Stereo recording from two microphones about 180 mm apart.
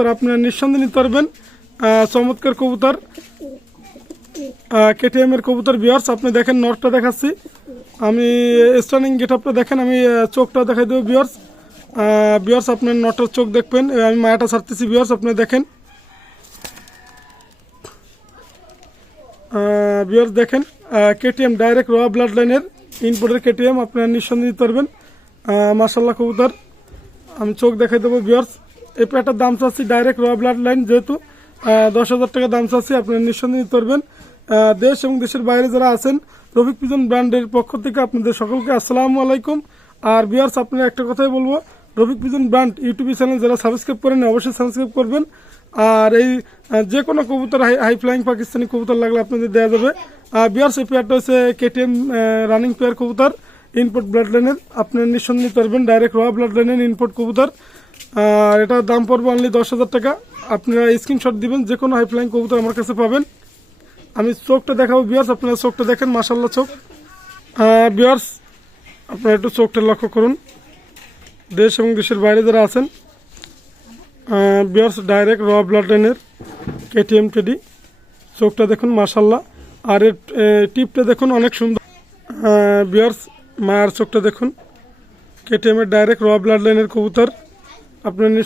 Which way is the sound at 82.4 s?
20° right (ahead or behind).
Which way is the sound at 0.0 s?
5° right (ahead or behind).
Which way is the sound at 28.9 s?
5° left (ahead or behind).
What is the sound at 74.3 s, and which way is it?
Speech, 10° right (ahead or behind).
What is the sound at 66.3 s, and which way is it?
Speech, 20° right (ahead or behind).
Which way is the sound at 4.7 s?
10° right (ahead or behind).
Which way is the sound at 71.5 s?
10° right (ahead or behind).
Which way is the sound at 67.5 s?
10° right (ahead or behind).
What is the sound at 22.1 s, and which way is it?
Speech, 5° left (ahead or behind).